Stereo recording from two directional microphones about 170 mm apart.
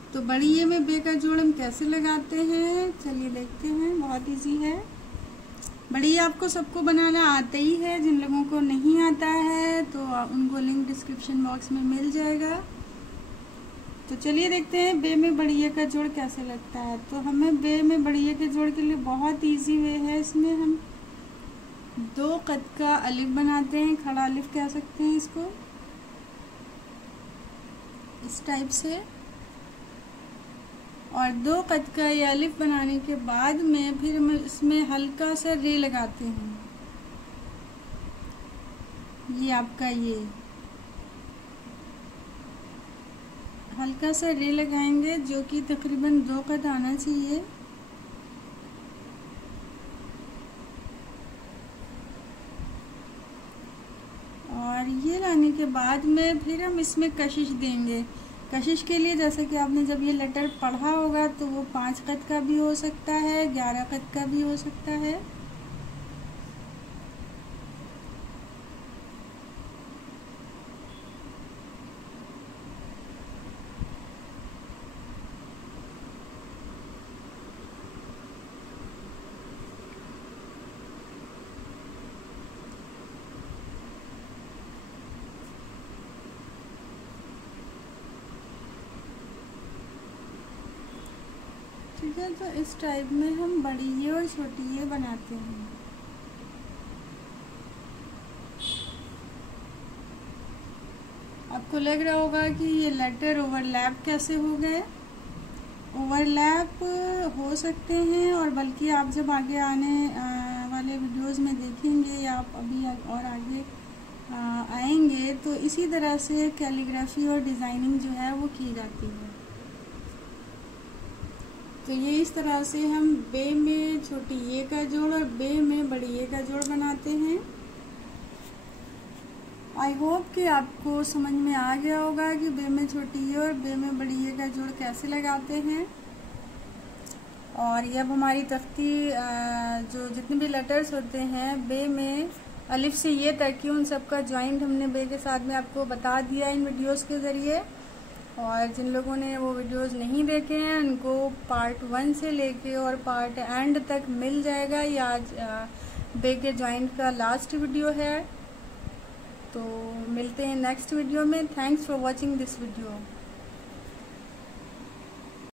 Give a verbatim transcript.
तो बड़ी ये में बे का जोड़ हम कैसे लगाते हैं, चलिए देखते हैं। बहुत इजी है। बड़ी आपको सबको बनाना आता ही है, जिन लोगों को नहीं आता है तो उनको लिंक डिस्क्रिप्शन बॉक्स में मिल जाएगा। तो चलिए देखते हैं बे में बढ़िया का जोड़ कैसे लगता है। तो हमें बे में बढ़िया के जोड़ के लिए बहुत इजी वे है। इसमें हम दो कद का अलिफ बनाते हैं, खड़ा अलिफ कह सकते हैं इसको, इस टाइप से। और दो कद का ये अलिफ बनाने के बाद में फिर हम इसमें हल्का सा रे लगाते हैं। ये आपका ये हल्का सा रे लगाएंगे जो कि तकरीबन दो कद आना चाहिए। और ये लाने के बाद में फिर हम इसमें कशिश देंगे। कशिश के लिए जैसे कि आपने जब ये लेटर पढ़ा होगा तो वो पाँच कद का भी हो सकता है, ग्यारह कद का भी हो सकता है। ठीक है, तो इस टाइप में हम बड़ी ये और छोटी ये बनाते हैं। आपको लग रहा होगा कि ये लेटर ओवरलैप कैसे हो गए। ओवरलैप हो सकते हैं, और बल्कि आप जब आगे आने वाले वीडियोस में देखेंगे या आप अभी और आगे आएंगे तो इसी तरह से कैलीग्राफी और डिज़ाइनिंग जो है वो की जाती है। तो ये इस तरह से हम बे में छोटी ये का जोड़ और बे में बड़ी ये का जोड़ बनाते हैं। आई होप कि आपको समझ में आ गया होगा कि बे में छोटी ये और बे में बड़ी ये का जोड़ कैसे लगाते हैं। और ये अब हमारी तख्ती जो जितने भी लेटर्स होते हैं बे में अलिफ से ये तक की, उन सब का ज्वाइंट हमने बे के साथ में आपको बता दिया इन वीडियोस के ज़रिए। और जिन लोगों ने वो वीडियोस नहीं देखे हैं उनको पार्ट वन से लेके और पार्ट एंड तक मिल जाएगा। ये आज बे के ज्वाइंट का लास्ट वीडियो है। तो मिलते हैं नेक्स्ट वीडियो में। Thanks for watching this video.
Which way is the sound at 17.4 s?
10° left (ahead or behind).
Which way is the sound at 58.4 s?
15° left (ahead or behind).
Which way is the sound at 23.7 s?
10° left (ahead or behind).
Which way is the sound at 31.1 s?
15° left (ahead or behind).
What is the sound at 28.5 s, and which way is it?
A woman's voice, 20° left (ahead or behind).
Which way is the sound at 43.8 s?
20° left (ahead or behind).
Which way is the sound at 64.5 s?
15° left (ahead or behind).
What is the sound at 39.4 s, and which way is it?
A woman's voice, 20° left (ahead or behind).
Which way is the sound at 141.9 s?
10° left (ahead or behind).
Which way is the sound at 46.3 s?
20° left (ahead or behind).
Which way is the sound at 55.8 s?
30° left (ahead or behind).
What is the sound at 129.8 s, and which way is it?
Speech, 15° left (ahead or behind).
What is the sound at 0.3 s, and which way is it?
A woman's voice, 20° left (ahead or behind).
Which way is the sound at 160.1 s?
10° left (ahead or behind).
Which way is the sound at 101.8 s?
30° left (ahead or behind).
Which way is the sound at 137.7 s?
15° left (ahead or behind).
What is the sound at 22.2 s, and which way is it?
Speech, 30° left (ahead or behind).